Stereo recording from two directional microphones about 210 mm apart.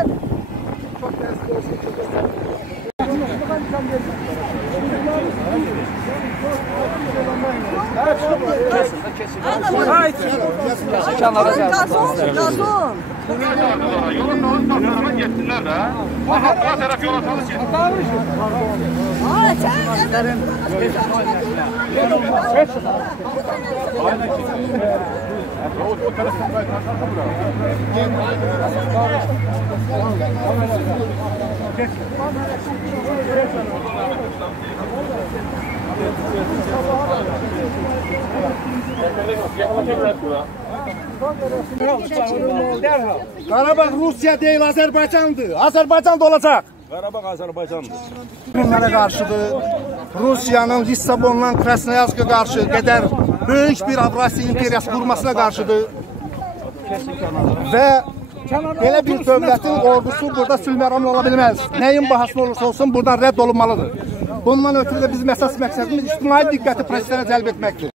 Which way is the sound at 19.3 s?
25° left (ahead or behind).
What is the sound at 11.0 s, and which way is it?
Speech, centre (ahead or behind).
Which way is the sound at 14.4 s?
15° right (ahead or behind).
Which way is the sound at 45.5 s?
25° left (ahead or behind).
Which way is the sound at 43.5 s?
25° left (ahead or behind).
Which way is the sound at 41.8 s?
40° left (ahead or behind).